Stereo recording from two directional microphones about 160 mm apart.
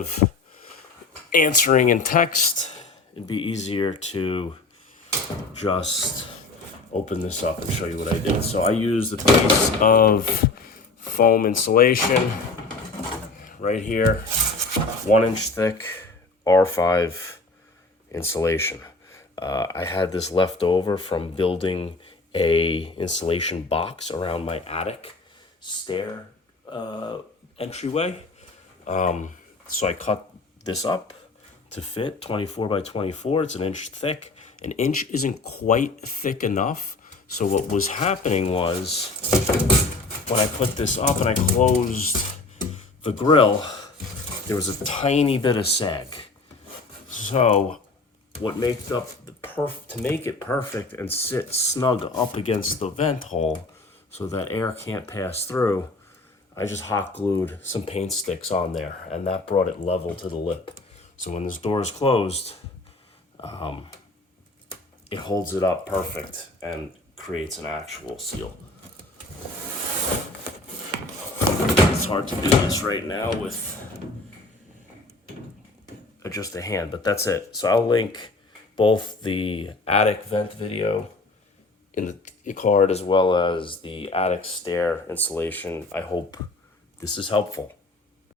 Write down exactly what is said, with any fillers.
of answering in text, it'd be easier to just open this up and show you what I did. So I used a piece of foam insulation right here, one inch thick R five insulation. Uh, I had this left over from building a insulation box around my attic stair uh, entryway. Um, so I cut this up to fit twenty-four by twenty-four. It's an inch thick. An inch isn't quite thick enough. So what was happening was when I put this up and I closed the grill, there was a tiny bit of sag. So what makes up the perf to make it perfect and sit snug up against the vent hole so that air can't pass through, I just hot glued some paint sticks on there, and that brought it level to the lip. So when this door is closed, um, it holds it up perfect and creates an actual seal. It's hard to do this right now with just a hand, but that's it. So I'll link both the attic vent video in the card as well as the attic stair insulation. I hope this is helpful.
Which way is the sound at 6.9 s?
50° left (ahead or behind).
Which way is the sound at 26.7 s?
30° left (ahead or behind).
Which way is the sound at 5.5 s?
40° left (ahead or behind).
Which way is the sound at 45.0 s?
40° left (ahead or behind).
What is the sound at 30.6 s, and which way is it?
Speech, 25° left (ahead or behind).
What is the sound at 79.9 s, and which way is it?
Speech, 40° left (ahead or behind).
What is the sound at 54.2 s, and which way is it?
Speech, 20° left (ahead or behind).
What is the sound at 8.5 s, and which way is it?
Speech, 45° left (ahead or behind).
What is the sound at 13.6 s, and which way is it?
Speech, 45° left (ahead or behind).